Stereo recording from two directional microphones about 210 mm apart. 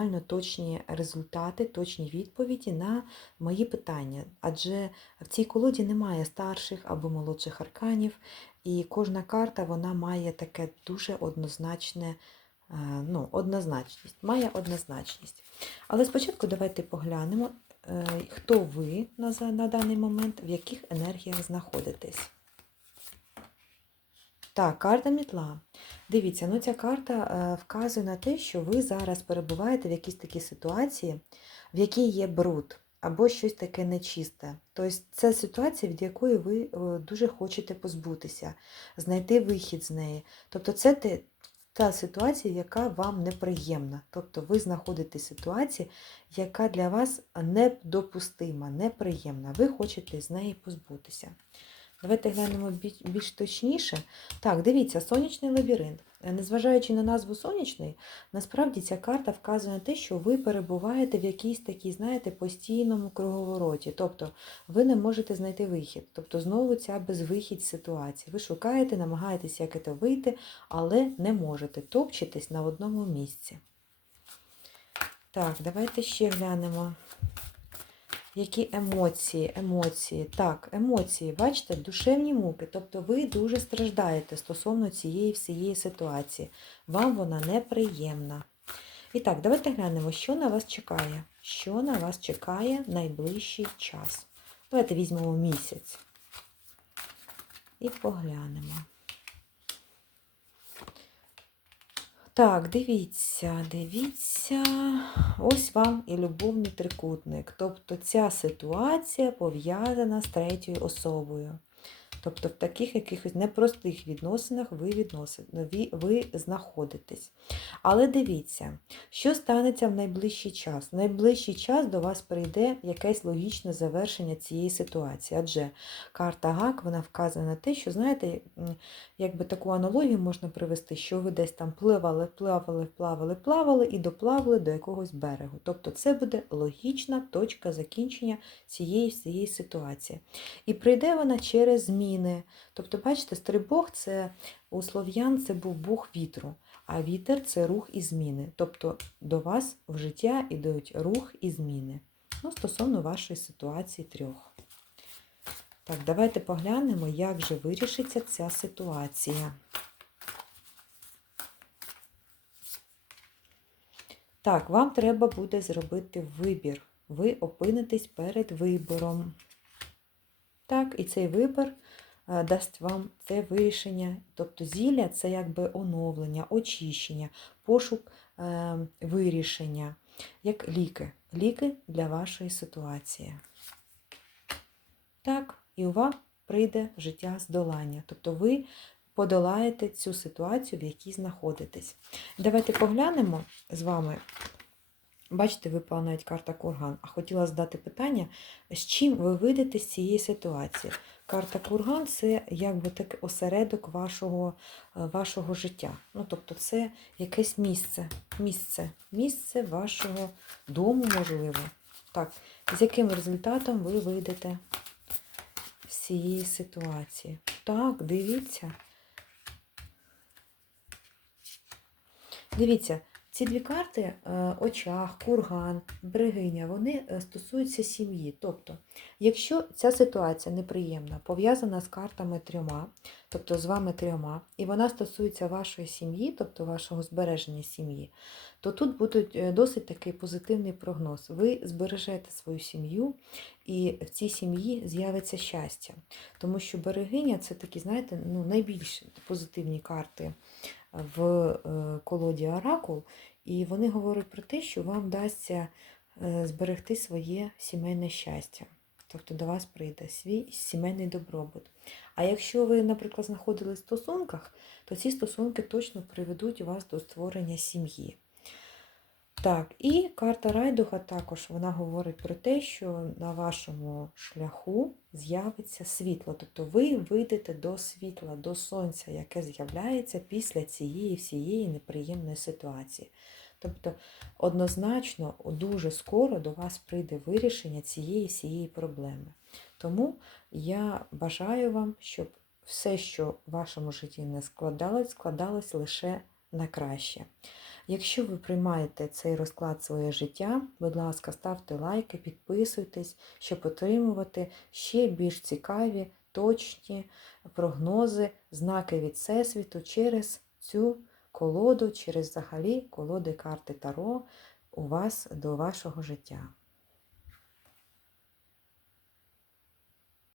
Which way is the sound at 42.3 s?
15° left (ahead or behind).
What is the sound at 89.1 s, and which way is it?
Speech, 25° left (ahead or behind).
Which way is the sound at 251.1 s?
30° left (ahead or behind).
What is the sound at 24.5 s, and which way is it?
Speech, 20° left (ahead or behind).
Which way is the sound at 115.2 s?
25° left (ahead or behind).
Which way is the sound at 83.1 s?
25° left (ahead or behind).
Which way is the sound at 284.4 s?
25° left (ahead or behind).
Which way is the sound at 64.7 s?
20° left (ahead or behind).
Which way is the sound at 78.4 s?
25° left (ahead or behind).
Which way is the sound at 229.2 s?
20° left (ahead or behind).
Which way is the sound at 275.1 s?
25° left (ahead or behind).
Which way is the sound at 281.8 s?
25° left (ahead or behind).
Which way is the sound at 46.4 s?
20° left (ahead or behind).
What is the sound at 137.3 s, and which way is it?
Speech, 25° left (ahead or behind).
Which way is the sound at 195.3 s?
30° left (ahead or behind).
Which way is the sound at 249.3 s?
25° left (ahead or behind).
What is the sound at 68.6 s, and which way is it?
Speech, 20° left (ahead or behind).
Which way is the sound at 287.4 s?
25° left (ahead or behind).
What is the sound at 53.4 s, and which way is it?
Speech, 15° left (ahead or behind).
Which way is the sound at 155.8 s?
30° left (ahead or behind).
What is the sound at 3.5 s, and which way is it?
Speech, 20° left (ahead or behind).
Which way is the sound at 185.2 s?
25° left (ahead or behind).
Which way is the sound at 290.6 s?
25° left (ahead or behind).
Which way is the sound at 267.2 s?
25° left (ahead or behind).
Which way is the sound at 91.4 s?
25° left (ahead or behind).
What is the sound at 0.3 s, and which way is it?
Speech, 20° left (ahead or behind).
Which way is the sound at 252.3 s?
30° left (ahead or behind).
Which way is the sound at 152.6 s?
15° left (ahead or behind).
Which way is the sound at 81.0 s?
20° left (ahead or behind).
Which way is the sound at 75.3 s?
25° left (ahead or behind).